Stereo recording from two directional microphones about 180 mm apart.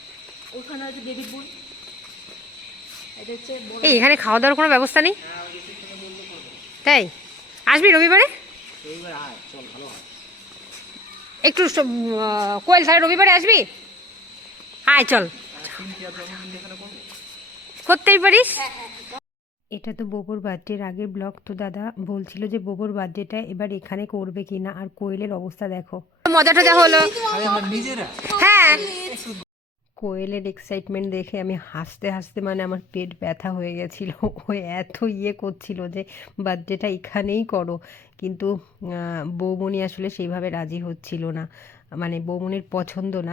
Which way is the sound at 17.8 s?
10° right (ahead or behind).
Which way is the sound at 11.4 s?
20° right (ahead or behind).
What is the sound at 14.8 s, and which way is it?
Speech, 10° right (ahead or behind).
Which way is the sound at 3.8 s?
10° right (ahead or behind).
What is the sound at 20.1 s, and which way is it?
Speech, 25° left (ahead or behind).